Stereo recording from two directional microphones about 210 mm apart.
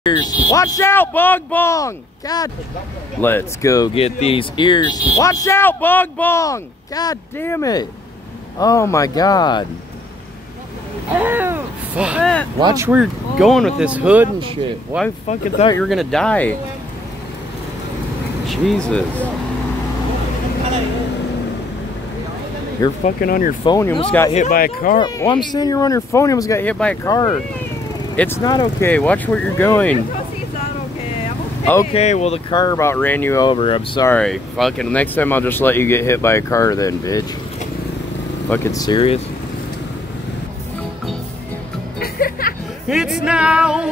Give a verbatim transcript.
Watch out, Bong Bong! God. Let's go get these ears. Watch out, Bong Bong! God damn it. Oh my God. Fuck. Watch where you're going with this hood and shit. Why the fuck you thought you were gonna die? Jesus. You're fucking on your phone. You almost got hit by a car. Well, I'm saying you're on your phone. You almost got hit by a car. It's not okay. Watch where you're going. Okay, well the car about ran you over. I'm sorry. Fucking next time I'll just let you get hit by a car then, bitch. Fucking serious? It's now.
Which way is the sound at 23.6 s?
20° left (ahead or behind).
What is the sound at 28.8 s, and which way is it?
Speech, 5° left (ahead or behind).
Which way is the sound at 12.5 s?
15° right (ahead or behind).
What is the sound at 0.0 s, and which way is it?
Music, 20° left (ahead or behind).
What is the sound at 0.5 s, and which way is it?
A man's voice, 15° left (ahead or behind).